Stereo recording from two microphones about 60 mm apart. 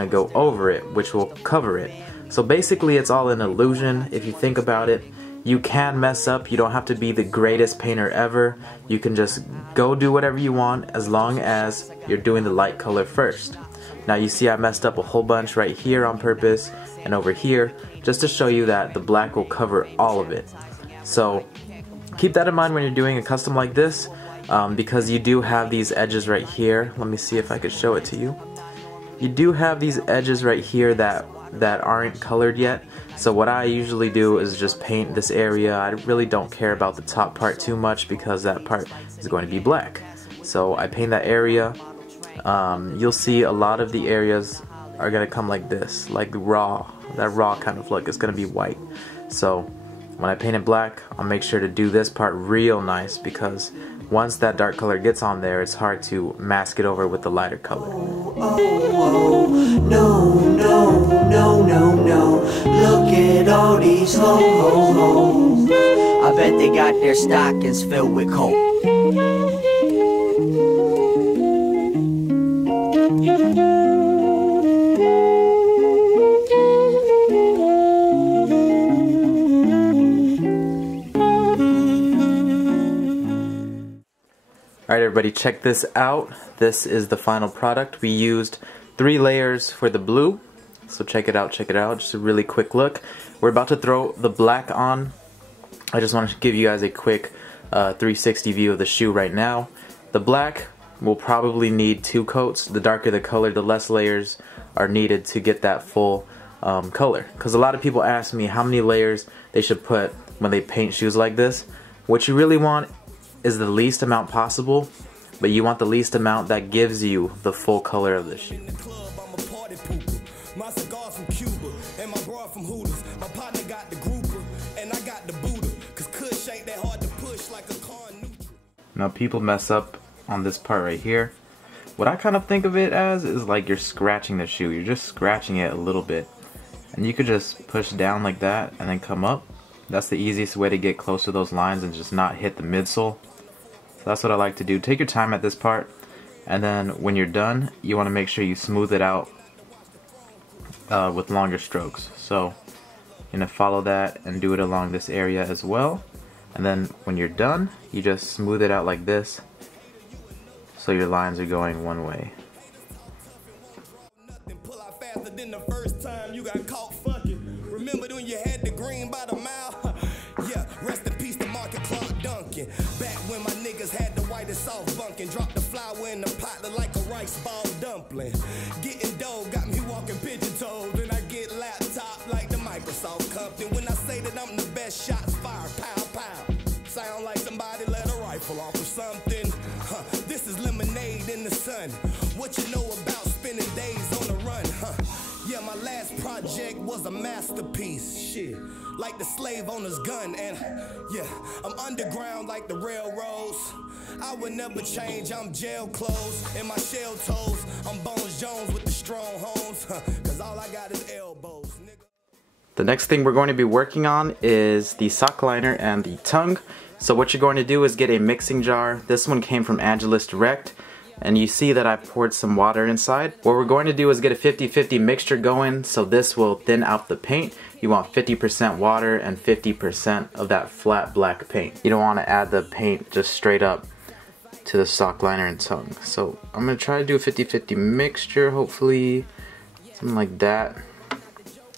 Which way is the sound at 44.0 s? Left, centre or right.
Left.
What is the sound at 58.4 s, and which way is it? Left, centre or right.
Music, centre.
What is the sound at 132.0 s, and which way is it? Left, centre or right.
Speech, left.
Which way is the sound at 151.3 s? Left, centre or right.
Left.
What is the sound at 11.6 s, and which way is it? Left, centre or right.
Speech, left.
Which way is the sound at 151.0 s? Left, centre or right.
Centre.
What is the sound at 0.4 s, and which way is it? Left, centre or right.
Speech, left.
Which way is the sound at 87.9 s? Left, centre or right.
Left.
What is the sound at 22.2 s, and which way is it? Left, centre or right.
Speech, left.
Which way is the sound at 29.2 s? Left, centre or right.
Left.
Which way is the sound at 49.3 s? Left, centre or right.
Left.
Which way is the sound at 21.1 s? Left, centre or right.
Left.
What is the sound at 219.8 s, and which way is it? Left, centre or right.
Speech, right.